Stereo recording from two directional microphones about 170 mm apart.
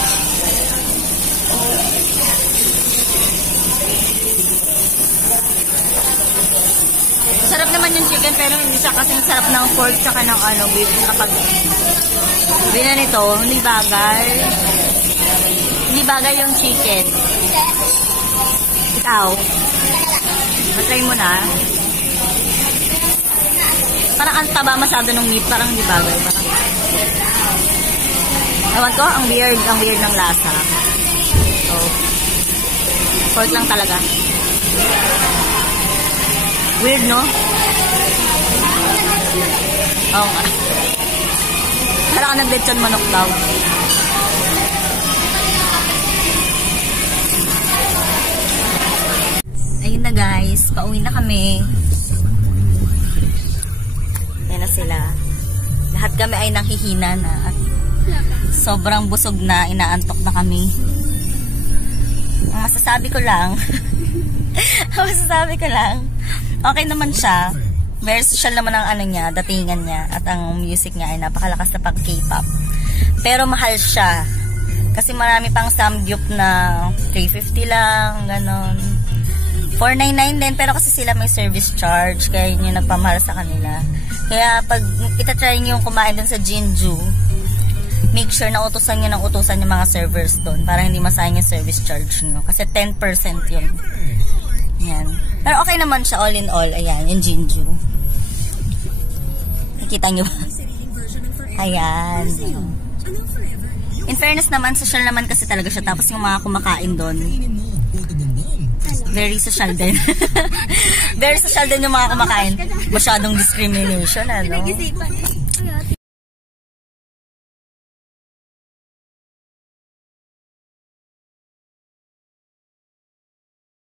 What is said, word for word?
Sarap naman yung chicken pero hindi siya kasing sarap ng pork tsaka ng ano, beef kapag sabi na nito, hindi bagay. Hindi bagay yung chicken. Ikaw. Matry mo na. Parang ang taba masyado ng meat, parang hindi bagay. Parang ewan ko, ang weird, ang weird ng lasa. So, pork lang talaga. Weird, no? Oo nga. Parang nag-lechon manok daw. Ayun na guys, pauwi na kami. Yan na sila. Lahat kami ay nanghihina na. Sobrang busog na, inaantok na kami. Ang masasabi ko lang, ang masasabi ko lang, okay naman siya. Very social naman ang ano niya, datingan niya. At ang music niya ay napakalakas na pag K-pop. Pero mahal siya. Kasi marami pang samgyup na three fifty lang, ganon. four ninety-nine din, pero kasi sila may service charge. Kaya yun yung nagpamahal sa kanila. Kaya pag itatry niyo yung kumain dun sa Jinju, make sure na utusan niyo ng utusan yung mga servers doon para hindi masayang yung service charge niyo. Kasi ten percent yun. Yan. Pero okay naman siya all in all. Ayan, yung Jinju. Nakita nyo ba? Ayan. In fairness naman, social naman kasi talaga siya. Tapos yung mga kumakain doon, very social din. Very social din yung mga kumakain. Masyadong discrimination, ano?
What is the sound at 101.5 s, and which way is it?
Music, 35° right (ahead or behind).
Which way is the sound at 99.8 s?
35° right (ahead or behind).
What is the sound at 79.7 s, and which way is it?
A woman's voice, centre (ahead or behind).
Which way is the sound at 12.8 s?
5° right (ahead or behind).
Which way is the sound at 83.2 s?
Centre (ahead or behind).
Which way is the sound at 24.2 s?
5° right (ahead or behind).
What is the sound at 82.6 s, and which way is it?
Music, centre (ahead or behind).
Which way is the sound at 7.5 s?
Centre (ahead or behind).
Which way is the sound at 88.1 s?
Centre (ahead or behind).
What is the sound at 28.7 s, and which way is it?
Speech, 5° right (ahead or behind).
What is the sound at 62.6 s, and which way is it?
Speech, 10° right (ahead or behind).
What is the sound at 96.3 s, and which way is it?
Speech, 40° right (ahead or behind).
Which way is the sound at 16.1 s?
5° right (ahead or behind).